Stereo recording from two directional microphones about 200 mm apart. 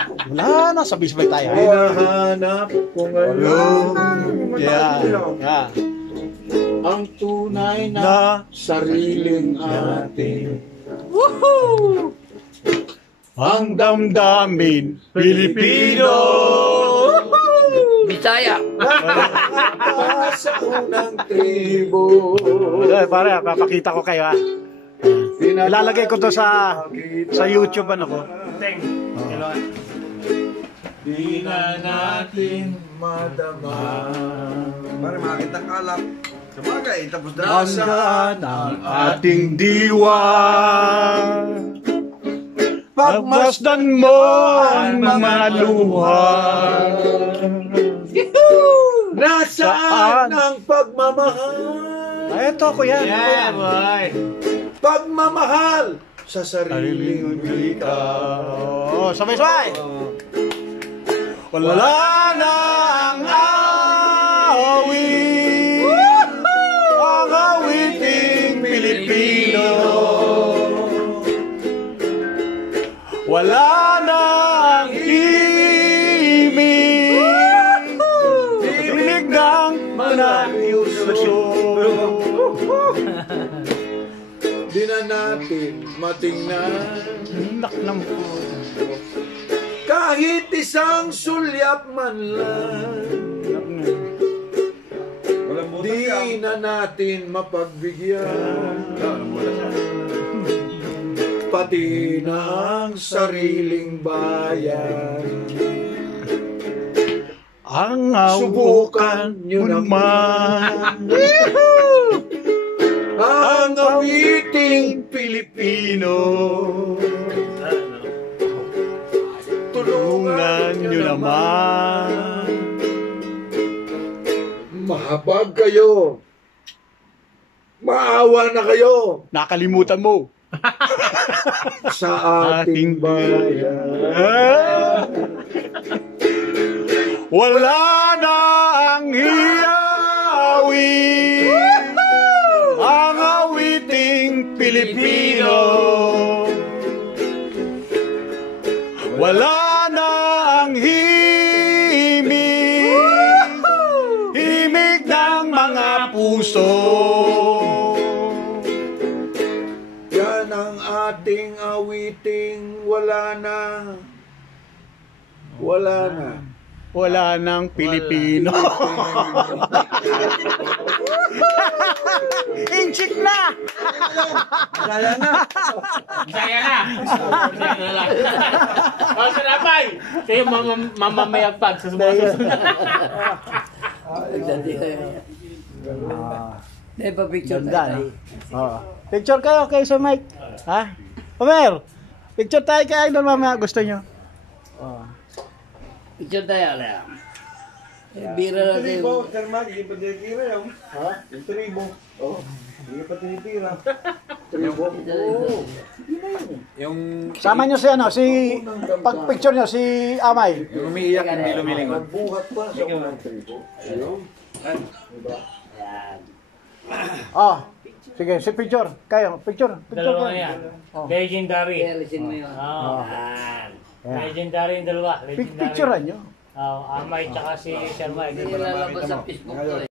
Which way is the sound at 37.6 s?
10° right (ahead or behind).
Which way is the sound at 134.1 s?
10° left (ahead or behind).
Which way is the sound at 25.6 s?
10° left (ahead or behind).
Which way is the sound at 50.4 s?
30° right (ahead or behind).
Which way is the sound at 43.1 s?
Centre (ahead or behind).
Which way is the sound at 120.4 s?
10° left (ahead or behind).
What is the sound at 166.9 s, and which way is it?
Speech, 10° left (ahead or behind).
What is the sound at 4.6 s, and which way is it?
Speech, 20° left (ahead or behind).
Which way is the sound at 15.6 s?
15° left (ahead or behind).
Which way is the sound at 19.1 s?
15° left (ahead or behind).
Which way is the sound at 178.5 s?
40° left (ahead or behind).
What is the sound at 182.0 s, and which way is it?
Speech, 5° left (ahead or behind).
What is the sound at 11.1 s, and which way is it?
Speech, 20° left (ahead or behind).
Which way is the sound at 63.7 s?
15° left (ahead or behind).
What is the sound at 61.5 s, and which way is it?
Chant, 15° left (ahead or behind).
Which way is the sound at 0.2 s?
20° left (ahead or behind).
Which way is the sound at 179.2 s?
30° left (ahead or behind).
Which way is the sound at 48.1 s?
20° left (ahead or behind).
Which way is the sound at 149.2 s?
15° left (ahead or behind).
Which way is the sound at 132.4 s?
10° left (ahead or behind).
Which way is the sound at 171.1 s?
15° left (ahead or behind).